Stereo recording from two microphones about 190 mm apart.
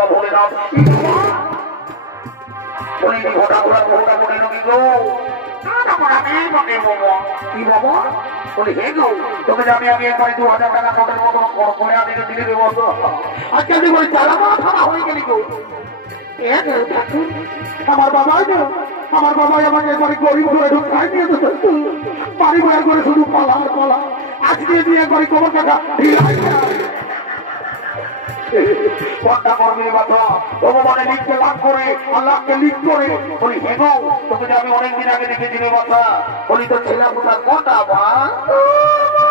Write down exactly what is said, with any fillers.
আমার বাবা আমার বাবা আমাকে একবারে গরিব করে ঢুকাই নিয়ে বাড়ি বাড়ি করে শুধু পালা পালা আজকে দিয়ে একবারে কবর কাটা কর্তা কর্মী বাবা ভগবানে লিখতে লাভ করে আল্লাহকে লিখ করে বলি হেগো তোকে যে আমি অনেকদিন আগে দেখেছি রে বাবা বলি তো ছেলে কোথার কথা বা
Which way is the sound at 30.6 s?
15° left (ahead or behind).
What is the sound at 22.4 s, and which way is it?
Music, 40° left (ahead or behind).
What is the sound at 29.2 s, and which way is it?
Music, 40° left (ahead or behind).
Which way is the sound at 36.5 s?
20° left (ahead or behind).